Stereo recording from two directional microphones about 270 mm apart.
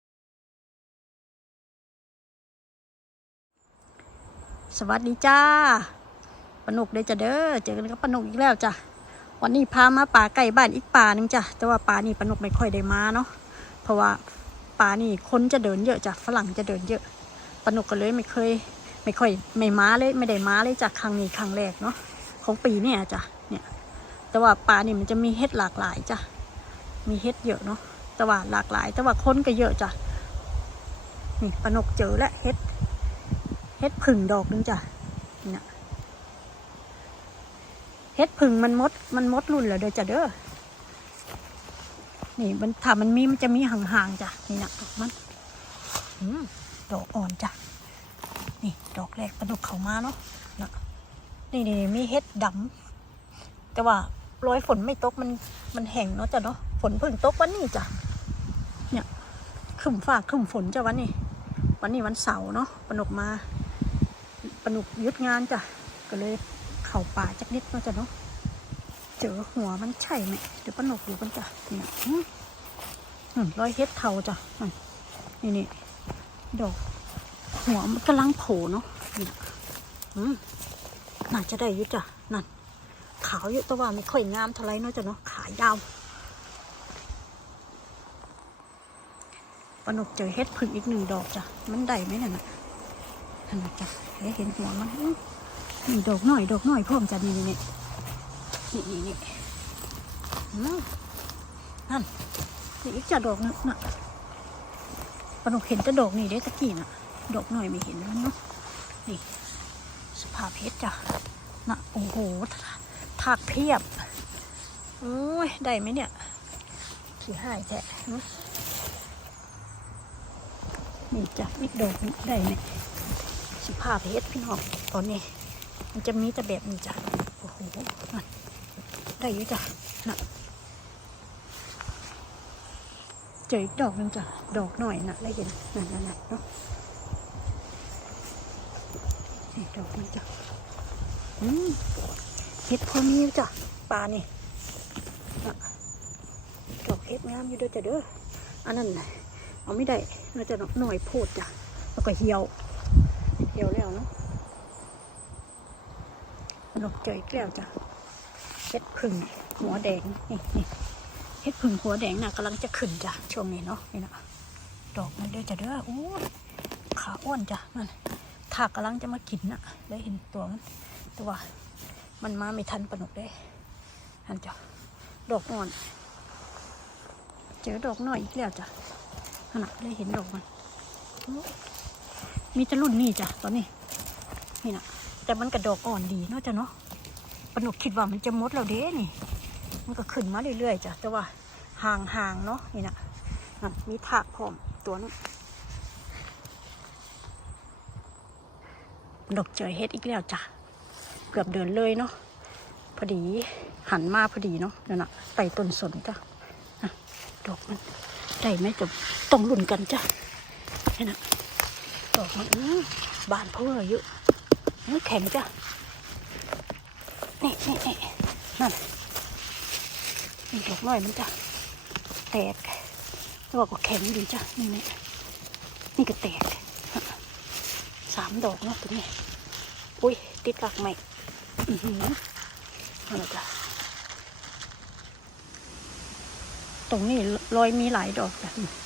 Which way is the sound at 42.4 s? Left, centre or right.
Centre.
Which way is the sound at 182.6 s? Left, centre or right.
Centre.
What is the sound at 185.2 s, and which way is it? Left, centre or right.
Speech, centre.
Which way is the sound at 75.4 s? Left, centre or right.
Centre.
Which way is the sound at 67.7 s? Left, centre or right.
Centre.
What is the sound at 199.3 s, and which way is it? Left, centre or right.
Speech, centre.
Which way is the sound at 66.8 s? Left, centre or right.
Centre.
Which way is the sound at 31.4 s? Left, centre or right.
Centre.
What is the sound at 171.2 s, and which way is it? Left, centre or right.
Speech, centre.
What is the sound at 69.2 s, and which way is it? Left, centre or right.
Speech, centre.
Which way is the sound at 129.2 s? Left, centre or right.
Centre.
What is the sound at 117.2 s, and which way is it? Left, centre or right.
Speech, centre.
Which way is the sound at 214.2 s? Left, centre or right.
Centre.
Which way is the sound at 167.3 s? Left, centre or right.
Centre.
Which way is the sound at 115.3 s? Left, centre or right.
Centre.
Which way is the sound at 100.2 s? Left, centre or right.
Centre.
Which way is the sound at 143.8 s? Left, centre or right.
Centre.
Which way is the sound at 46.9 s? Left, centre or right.
Centre.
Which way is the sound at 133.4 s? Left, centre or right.
Centre.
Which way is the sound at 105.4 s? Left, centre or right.
Centre.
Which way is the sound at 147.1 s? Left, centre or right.
Centre.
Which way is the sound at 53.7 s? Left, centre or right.
Centre.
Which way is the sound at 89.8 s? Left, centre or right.
Centre.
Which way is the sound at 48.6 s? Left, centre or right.
Centre.